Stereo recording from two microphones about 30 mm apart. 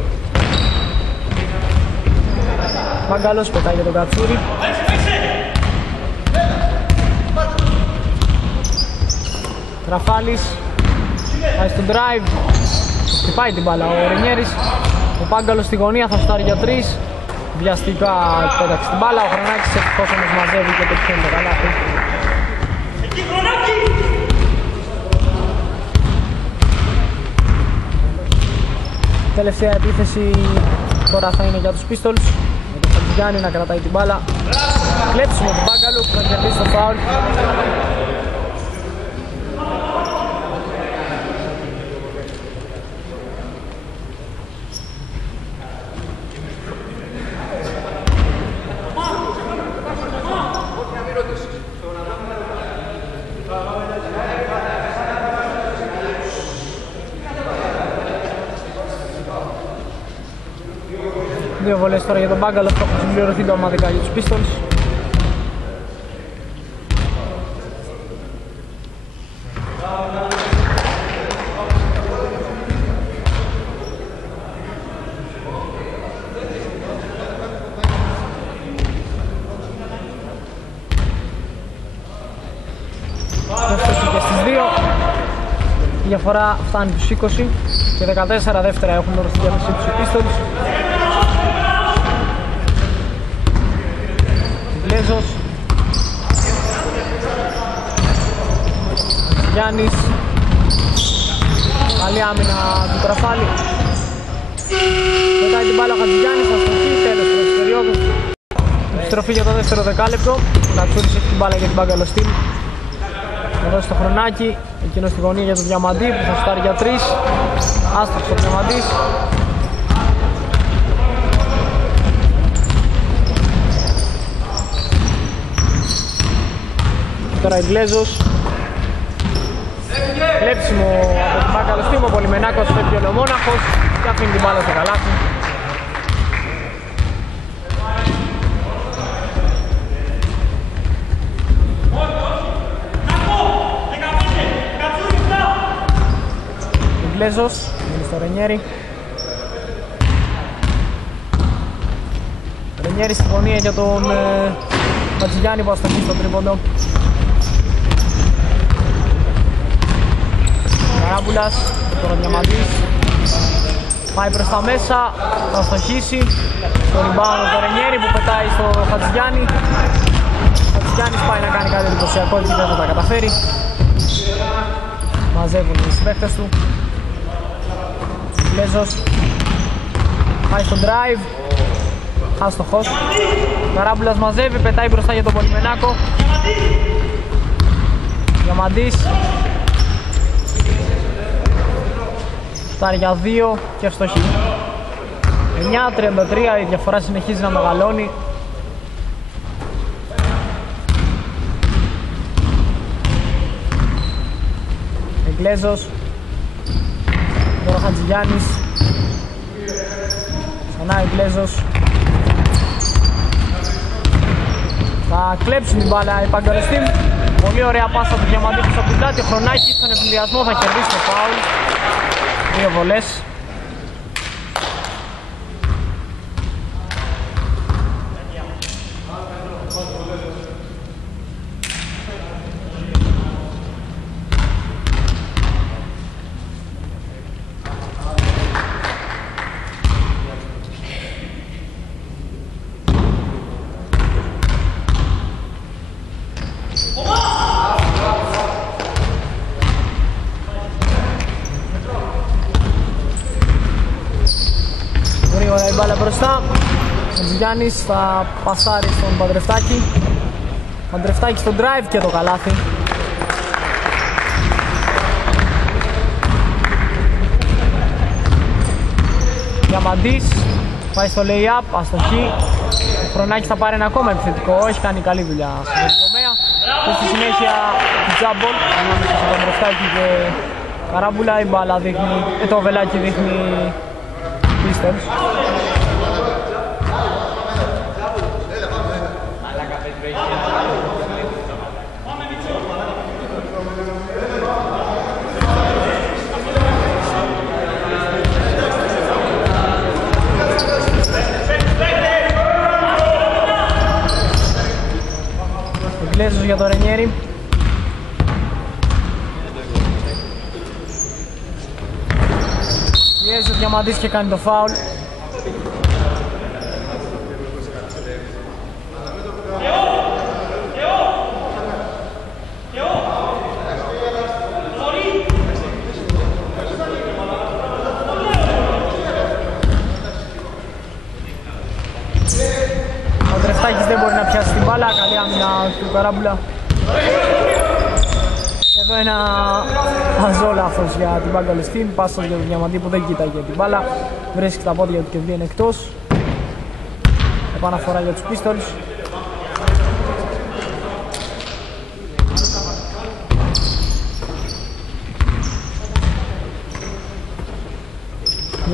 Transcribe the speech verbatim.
მაგალოს პეტაიდო გაცური Rafalis has to drive χτυπάει την μπάλα ο Ρενιέρης ο Πάγκαλος στη γωνία θα σουτάρει για τρεις βιαστικά πέταξε την μπάλα ο Χρονάκης ευτυχώς όμως μαζεύει και το πιένει το καλάθι τελευταία επίθεση τώρα θα είναι για τους Pistols με τον Χατζηγιάννη να κρατάει την μπάλα κλέψιμο του Πάγκαλου που θα κερδίσει το φάουλ Δύο βολές τώρα για τον Μπάγκαλο, αυτό που συμπληρωθεί το ομαδικά για τους Pistols. Δεύτερος και στις δύο. Η διαφορά φτάνει τους είκοσι και δεκατέσσερα δεύτερα έχουν τώρα στη διάθεσή τους οι Pistols. Λέζος Γιάννης καλή άμυνα του Τραφάλη πετάει την μπάλα ο Χατζηγιάννης θα στροφεί τέλος της περίοδου επιστροφή για το δεύτερο δεκάλεπτο ο Κατσούρης έχει την μπάλα για την Μπαγκαλοστήλ εδώ στο Χρονάκι εκείνο στη γωνία για τον Διαμαντή που θα σουτάρει για τρεις άστοχος ο Διαμαντής τώρα Ιγκλέζος κλέψιμο από την Μπαγκαλοστήμ, ο Πολυμενάκος φεύγει ολομόναχος και αφήνει την μπάλα στο καλάθι. Ιγκλέζος είναι στο Ρενιέρη Ρενιέρη στη γωνία για τον ε, Χατζηγιάννη που αστοχεί στον τρίποντο. Καράμπουλας, τώρα Διαμαντής πάει προς τα μέσα, θα στοχίσει στο rebound το Ρενιέρη που πετάει στο Χατζηγιάννη. Ο Χατζηγιάννης πάει να κάνει κάτι εντυπωσιακό και δεν θα τα καταφέρει. Μαζεύουν οι συμπαίκτες του. Λέζος πάει στο drive, άστοχος. Καράμπουλας μαζεύει, πετάει μπροστά για τον Πολυμενάκο. Διαμαντής για δύο και ευστοχή. εννιά τριάντα τρία η διαφορά συνεχίζει να μεγαλώνει. Εγκλέζος. Τώρα Χατζηγιάννης. Ξανά Εγκλέζος. Θα κλέψουν την μπάλα η Παγκορεστήμ. Πολύ ωραία πάσα του Διαμαντίδη στο πλάτη. Ο Χρονάκης στον ευνηδιασμό θα κερδίσει το φάουλ. Δύο βολές. Η μπάλα μπροστά. Ο Γιάννης θα πασάρει στον Παντρευτάκη. Παντρευτάκη στο drive και το καλάθι. Διαμαντής πάει στο lay-up, αστοχή. Ο Χρονάκης θα πάρει ένα ακόμα επιθετικό, έχει κάνει καλή δουλειά στον τομέα. Και στη συνέχεια τζάμπολ ανάμεσα στον Παντρευτάκη και Καράμπουλα. Η μπάλα δείχνει, ε, το βελάκι δείχνει Pistons. Εγκλέζος για το Ρενιέρι. Πιέζει ο Διαμαντής και κάνει το φάουλ. Ο Τρεφτάκης δεν μπορεί να πιάσει την μπάλα, καλή άμυνα του Καράμπουλα. Εδώ ένα μαζό λάθος για την Παγκαλεστίν, πάσα για τον Διαμαντή που δεν κοίταγε την μπάλα. Βρίσκει τα πόδια του και βγαίνει εκτός. Επαναφορά για τους Pistols.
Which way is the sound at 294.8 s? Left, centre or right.
Right.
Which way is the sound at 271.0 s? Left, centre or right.
Centre.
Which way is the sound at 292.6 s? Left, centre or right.
Right.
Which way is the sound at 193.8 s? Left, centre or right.
Left.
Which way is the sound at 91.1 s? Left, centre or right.
Centre.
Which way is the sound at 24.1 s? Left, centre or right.
Centre.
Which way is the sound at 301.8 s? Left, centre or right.
Centre.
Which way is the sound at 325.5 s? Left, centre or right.
Centre.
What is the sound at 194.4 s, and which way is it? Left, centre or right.
Basketball bounce, centre.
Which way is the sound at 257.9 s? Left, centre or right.
Right.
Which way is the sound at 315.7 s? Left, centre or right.
Centre.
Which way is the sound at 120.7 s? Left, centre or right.
Centre.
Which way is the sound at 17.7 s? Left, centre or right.
Left.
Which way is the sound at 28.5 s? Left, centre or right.
Centre.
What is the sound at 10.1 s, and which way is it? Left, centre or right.
Speech, left.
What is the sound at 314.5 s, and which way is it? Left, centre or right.
Speech, right.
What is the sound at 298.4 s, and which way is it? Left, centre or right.
Basketball bounce, right.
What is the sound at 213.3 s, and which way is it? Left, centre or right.
Basketball bounce, centre.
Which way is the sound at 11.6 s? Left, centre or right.
Left.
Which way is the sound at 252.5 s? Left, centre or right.
Centre.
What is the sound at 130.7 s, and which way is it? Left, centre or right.
Speech, centre.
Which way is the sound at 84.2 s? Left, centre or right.
Left.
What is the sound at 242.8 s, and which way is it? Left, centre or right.
Basketball bounce, centre.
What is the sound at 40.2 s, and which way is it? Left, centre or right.
Basketball bounce, centre.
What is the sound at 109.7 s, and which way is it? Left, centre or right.
A man's voice, left.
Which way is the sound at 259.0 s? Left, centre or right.
Centre.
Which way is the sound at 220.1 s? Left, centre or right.
Left.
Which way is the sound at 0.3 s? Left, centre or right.
Centre.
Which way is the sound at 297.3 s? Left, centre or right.
Centre.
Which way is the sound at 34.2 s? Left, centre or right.
Centre.